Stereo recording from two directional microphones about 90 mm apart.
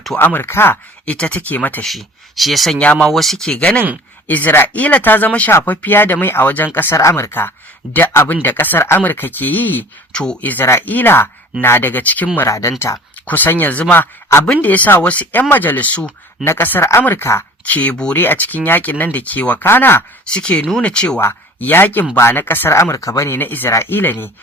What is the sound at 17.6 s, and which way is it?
Speech, 15° left (ahead or behind).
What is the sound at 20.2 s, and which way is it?
Speech, 10° left (ahead or behind).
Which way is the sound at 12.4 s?
35° left (ahead or behind).